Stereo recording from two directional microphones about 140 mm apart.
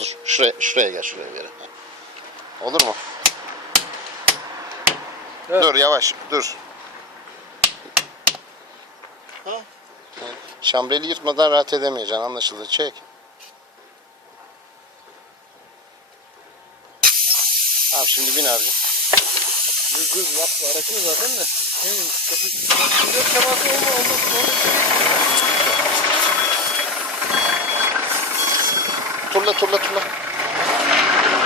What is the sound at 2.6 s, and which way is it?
Speech, 30° right (ahead or behind).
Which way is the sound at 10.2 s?
30° right (ahead or behind).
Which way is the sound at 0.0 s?
55° right (ahead or behind).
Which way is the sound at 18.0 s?
35° right (ahead or behind).